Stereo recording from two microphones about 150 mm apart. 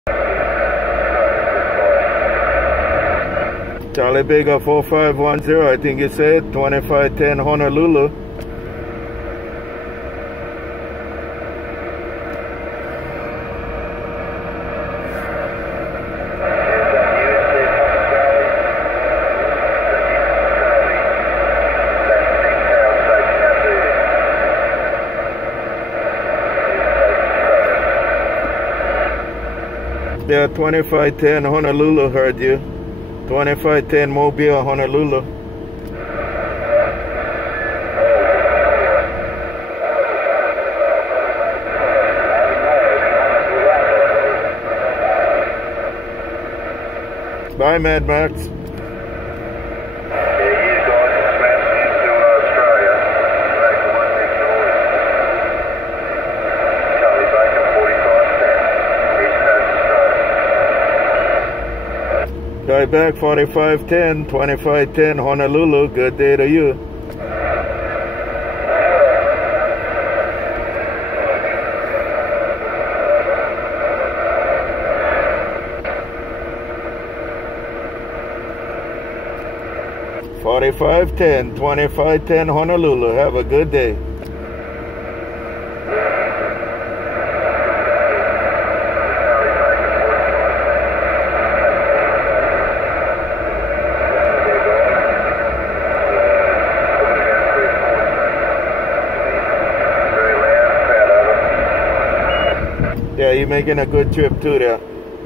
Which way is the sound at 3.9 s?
65° right (ahead or behind).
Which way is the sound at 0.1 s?
5° right (ahead or behind).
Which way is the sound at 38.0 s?
5° right (ahead or behind).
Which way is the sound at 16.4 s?
5° right (ahead or behind).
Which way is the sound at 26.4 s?
Centre (ahead or behind).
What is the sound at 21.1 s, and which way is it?
Radio, 5° right (ahead or behind).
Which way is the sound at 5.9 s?
60° right (ahead or behind).